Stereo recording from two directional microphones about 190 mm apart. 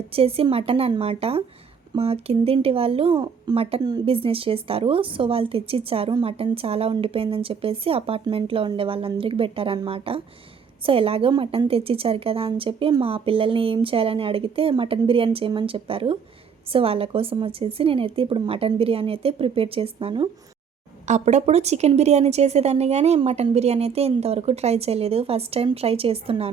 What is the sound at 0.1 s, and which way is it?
A woman's voice, 30° right (ahead or behind).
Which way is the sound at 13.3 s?
30° right (ahead or behind).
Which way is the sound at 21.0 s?
40° right (ahead or behind).